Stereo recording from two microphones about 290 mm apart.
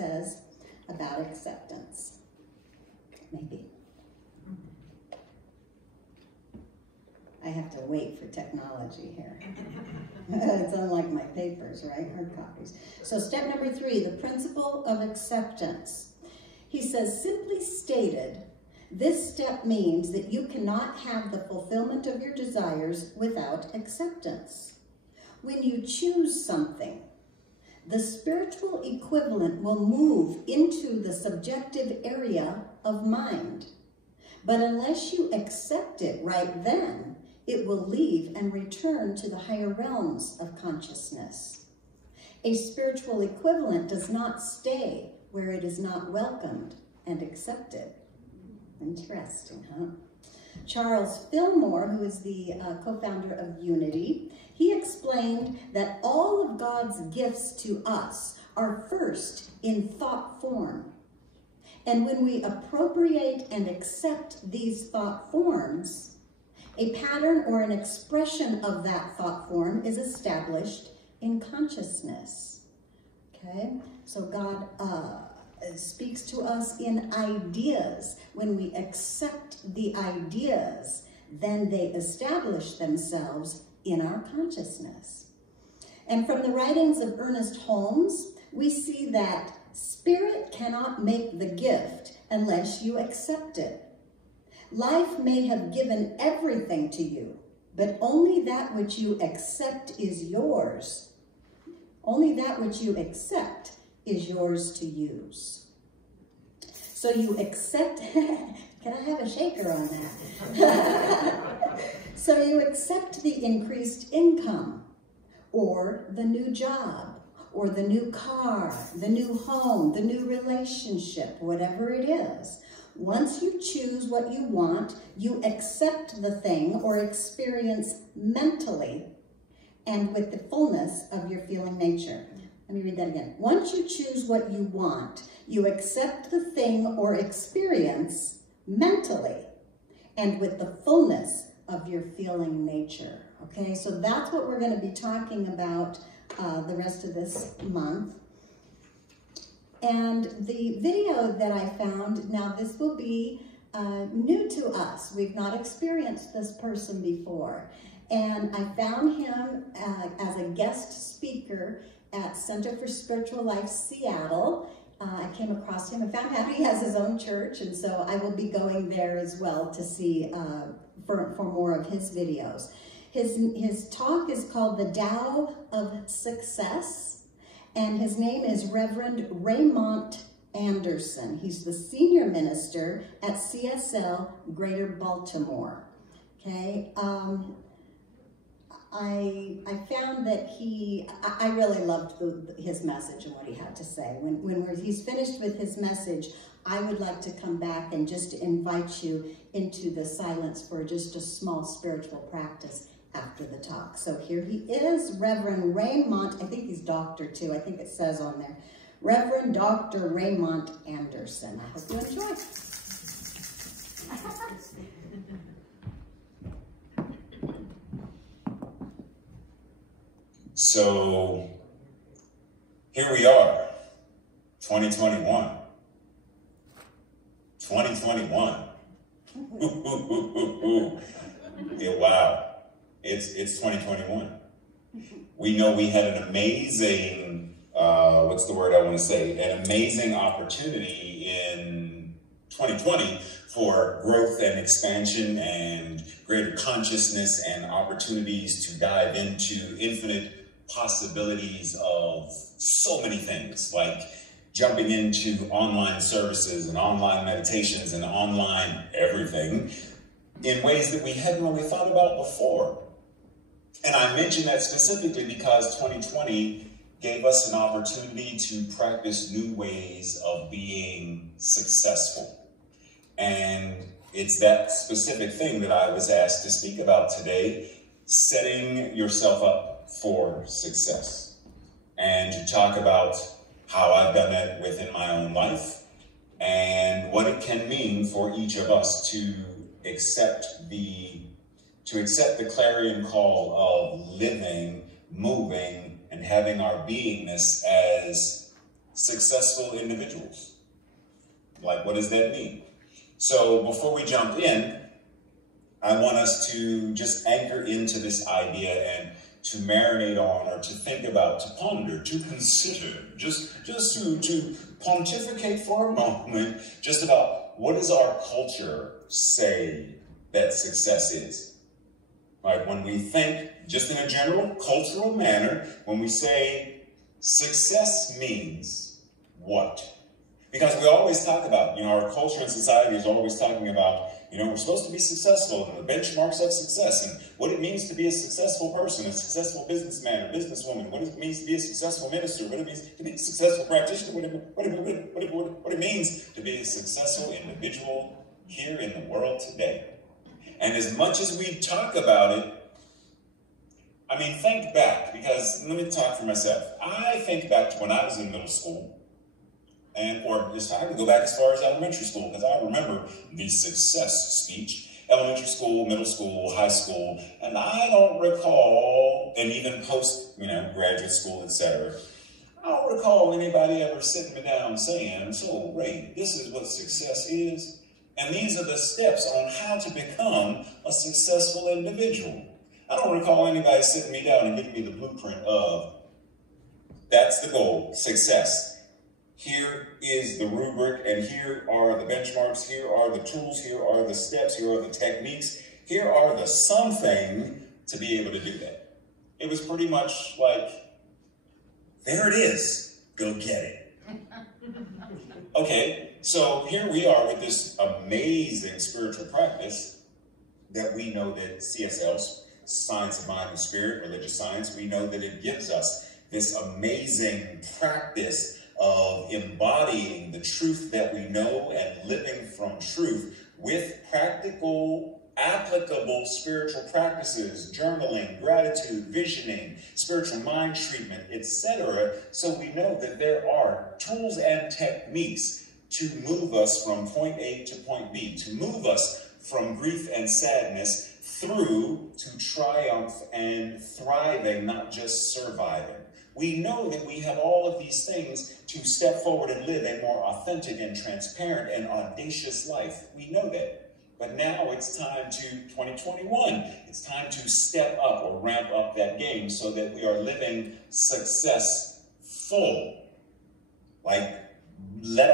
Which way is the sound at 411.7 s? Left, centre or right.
Right.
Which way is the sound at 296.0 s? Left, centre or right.
Right.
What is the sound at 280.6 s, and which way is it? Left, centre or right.
A man's voice, right.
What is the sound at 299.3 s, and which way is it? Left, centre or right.
A man's voice, right.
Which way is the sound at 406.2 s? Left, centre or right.
Right.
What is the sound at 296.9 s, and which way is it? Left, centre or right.
A man's voice, right.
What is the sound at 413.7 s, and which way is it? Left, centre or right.
A man's voice, right.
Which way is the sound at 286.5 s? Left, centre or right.
Right.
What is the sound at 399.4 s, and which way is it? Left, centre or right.
A man's voice, right.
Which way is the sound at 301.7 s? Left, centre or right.
Right.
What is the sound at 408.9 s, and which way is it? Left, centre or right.
A man's voice, right.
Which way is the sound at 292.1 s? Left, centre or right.
Right.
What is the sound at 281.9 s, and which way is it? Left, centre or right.
A man's voice, right.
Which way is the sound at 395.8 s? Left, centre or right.
Right.